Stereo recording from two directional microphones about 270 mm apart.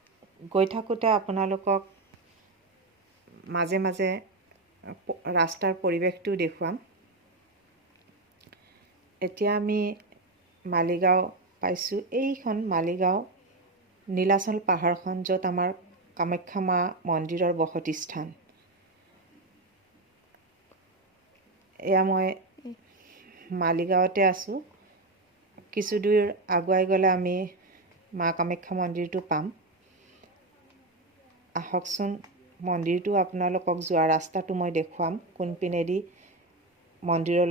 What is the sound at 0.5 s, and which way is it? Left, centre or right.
Speech, right.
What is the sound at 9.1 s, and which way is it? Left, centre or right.
Speech, right.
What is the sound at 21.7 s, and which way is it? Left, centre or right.
A woman's voice, right.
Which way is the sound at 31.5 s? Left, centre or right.
Right.